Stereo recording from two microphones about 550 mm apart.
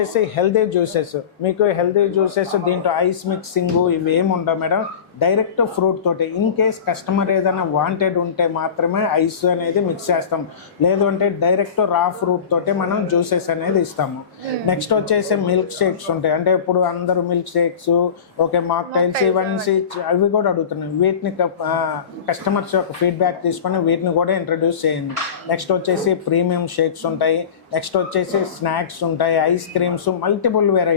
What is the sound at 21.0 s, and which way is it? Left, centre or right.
Speech, left.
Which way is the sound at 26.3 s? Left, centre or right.
Left.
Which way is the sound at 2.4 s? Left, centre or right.
Left.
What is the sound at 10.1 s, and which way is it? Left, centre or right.
Speech, left.